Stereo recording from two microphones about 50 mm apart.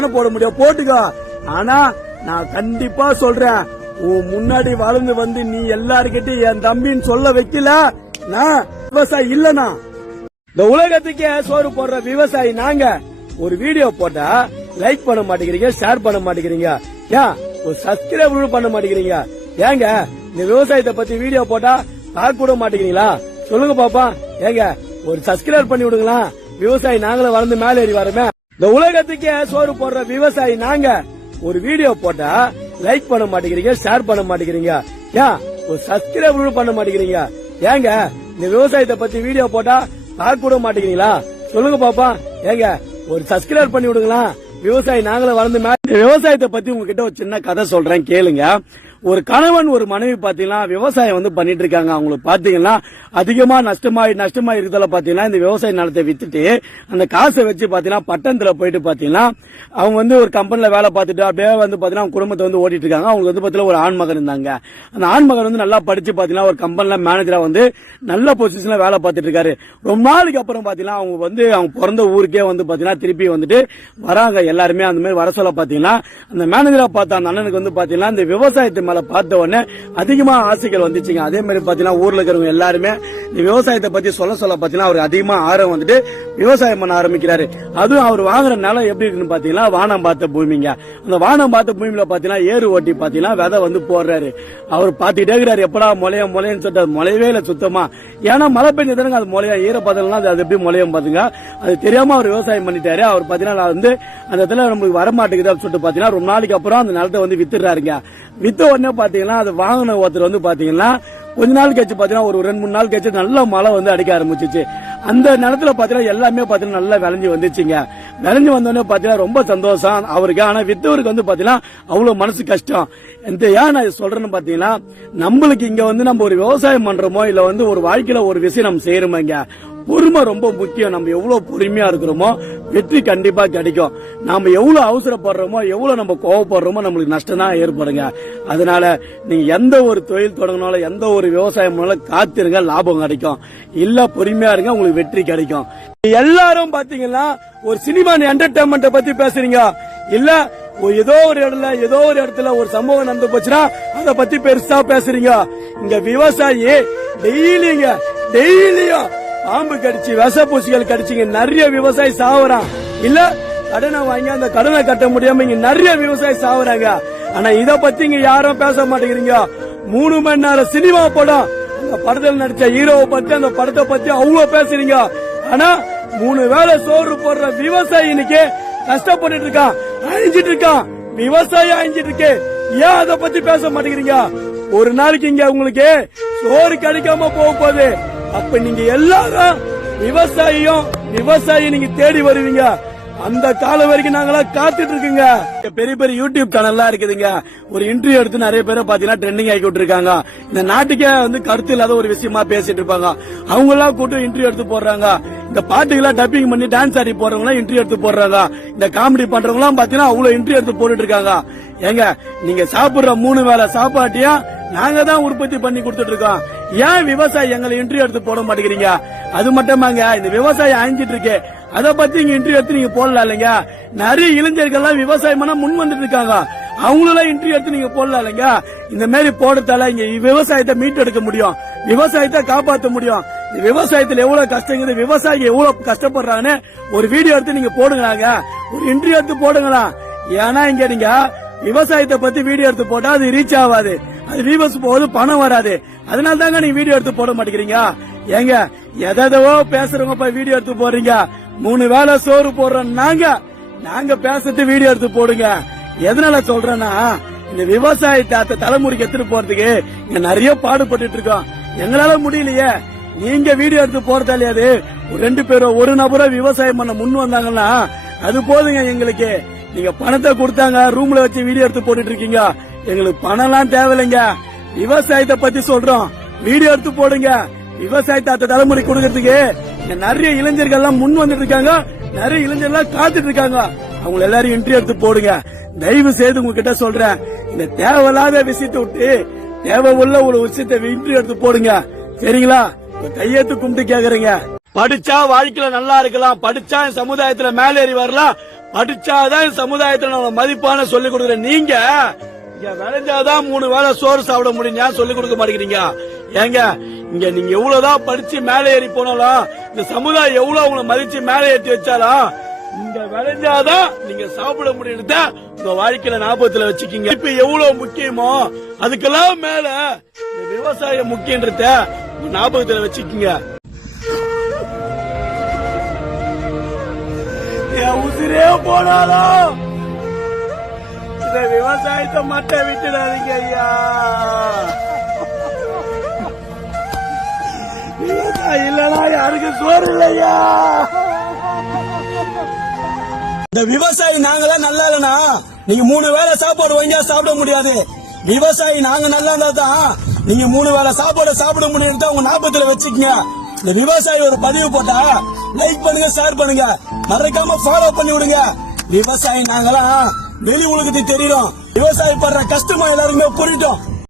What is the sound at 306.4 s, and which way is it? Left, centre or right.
A man's voice, left.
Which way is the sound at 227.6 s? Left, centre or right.
Left.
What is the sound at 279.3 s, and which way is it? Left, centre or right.
A man's voice, left.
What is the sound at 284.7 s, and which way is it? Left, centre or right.
A man's voice, left.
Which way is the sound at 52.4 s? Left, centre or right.
Left.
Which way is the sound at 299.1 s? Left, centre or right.
Left.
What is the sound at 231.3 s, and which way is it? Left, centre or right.
A man's voice, left.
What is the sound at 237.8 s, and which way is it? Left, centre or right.
A man's voice, left.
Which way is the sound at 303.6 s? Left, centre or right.
Left.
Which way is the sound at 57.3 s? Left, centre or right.
Left.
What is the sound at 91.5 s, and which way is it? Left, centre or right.
A man's voice, left.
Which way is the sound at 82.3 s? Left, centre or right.
Left.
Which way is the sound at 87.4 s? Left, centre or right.
Left.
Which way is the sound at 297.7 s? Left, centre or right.
Left.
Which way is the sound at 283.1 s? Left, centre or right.
Left.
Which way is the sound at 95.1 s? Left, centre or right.
Left.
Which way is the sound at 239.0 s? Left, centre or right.
Left.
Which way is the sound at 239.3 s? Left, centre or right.
Left.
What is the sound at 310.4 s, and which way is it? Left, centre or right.
A man's voice, left.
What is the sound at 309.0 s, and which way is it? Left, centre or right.
A man's voice, left.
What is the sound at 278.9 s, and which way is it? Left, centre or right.
A man's voice, left.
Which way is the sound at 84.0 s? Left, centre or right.
Left.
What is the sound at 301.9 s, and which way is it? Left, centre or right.
A man's voice, centre.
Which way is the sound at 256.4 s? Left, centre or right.
Left.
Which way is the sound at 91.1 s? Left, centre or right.
Left.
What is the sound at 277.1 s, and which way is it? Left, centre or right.
A man's voice, left.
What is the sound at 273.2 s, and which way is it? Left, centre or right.
A man's voice, left.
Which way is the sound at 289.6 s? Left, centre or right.
Left.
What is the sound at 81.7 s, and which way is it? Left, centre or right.
A man's voice, left.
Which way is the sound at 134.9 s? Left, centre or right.
Left.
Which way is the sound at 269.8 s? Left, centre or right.
Left.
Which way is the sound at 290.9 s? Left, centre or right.
Left.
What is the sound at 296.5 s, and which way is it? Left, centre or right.
A man's voice, left.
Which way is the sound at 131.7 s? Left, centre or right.
Left.